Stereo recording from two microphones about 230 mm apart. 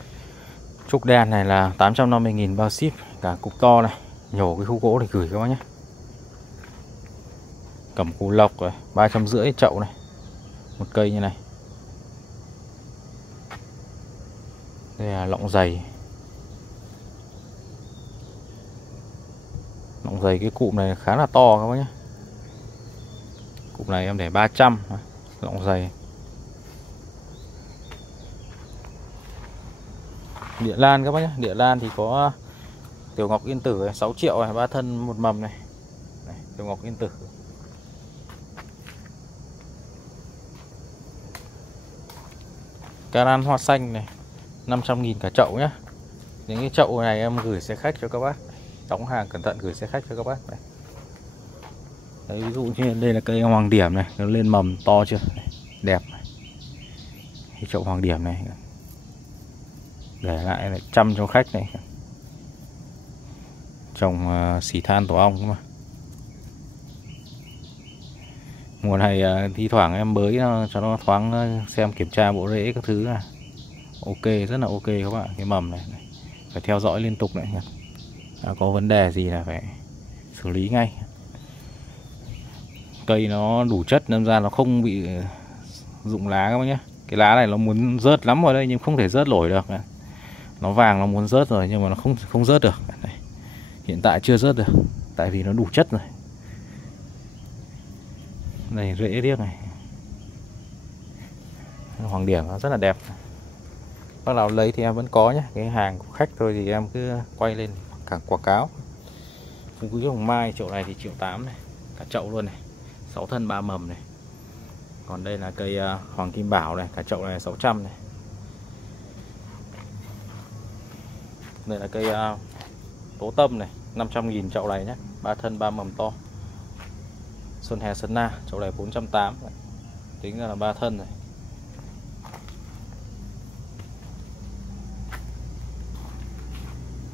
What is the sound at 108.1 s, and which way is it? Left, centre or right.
Speech, centre.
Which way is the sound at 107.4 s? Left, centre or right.
Centre.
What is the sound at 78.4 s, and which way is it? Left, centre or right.
Speech, right.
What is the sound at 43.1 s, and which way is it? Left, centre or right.
Speech, centre.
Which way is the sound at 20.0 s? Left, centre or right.
Centre.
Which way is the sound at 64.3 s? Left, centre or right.
Left.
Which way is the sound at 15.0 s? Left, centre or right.
Centre.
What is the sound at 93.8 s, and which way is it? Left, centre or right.
Speech, centre.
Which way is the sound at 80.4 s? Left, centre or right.
Centre.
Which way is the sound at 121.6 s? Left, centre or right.
Centre.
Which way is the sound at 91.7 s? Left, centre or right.
Left.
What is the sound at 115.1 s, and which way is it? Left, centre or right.
Speech, centre.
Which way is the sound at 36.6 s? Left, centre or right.
Centre.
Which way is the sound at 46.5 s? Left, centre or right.
Centre.